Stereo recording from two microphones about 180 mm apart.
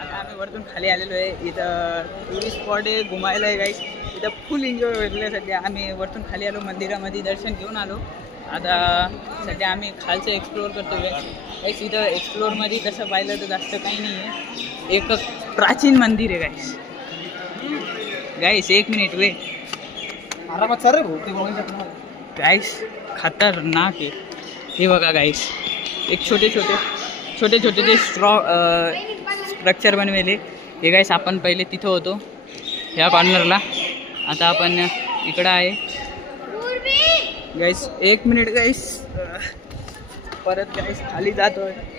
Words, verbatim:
आता आम्ही वरतून खाली आलेलो आहे. इथं टुरिस्ट स्पॉट आहे, घुमायला आहे गाईस. इथं फुल एन्जॉय भेटलं. सध्या आम्ही वरतून खाली आलो, मंदिरामध्ये दर्शन घेऊन आलो. आता सध्या आम्ही खालचं एक्सप्लोअर करतो आहे गाईस. इथं एक्सप्लोअरमध्ये तसं पाहिलं तर जास्त काही नाही आहे. एक प्राचीन मंदिर आहे गाईस. गाईस एक मिनिट वे आरामात सर गाईस, खतरनाक आहे. हे बघा गाईस, एक छोटे छोटे छोटे छोटे जे स्ट्रॉ स्ट्रक्चर बनवेले हे गाईस. आपण पहिले तिथं होतो ह्या कॉर्नरला, आता आपण इकडं आहे गाईस. एक मिनिट गाईस, परत गाईस खाली जातो आहे.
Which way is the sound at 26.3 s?
30° left (ahead or behind).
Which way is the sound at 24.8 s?
45° left (ahead or behind).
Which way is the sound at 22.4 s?
20° left (ahead or behind).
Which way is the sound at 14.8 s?
30° left (ahead or behind).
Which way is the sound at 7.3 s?
20° left (ahead or behind).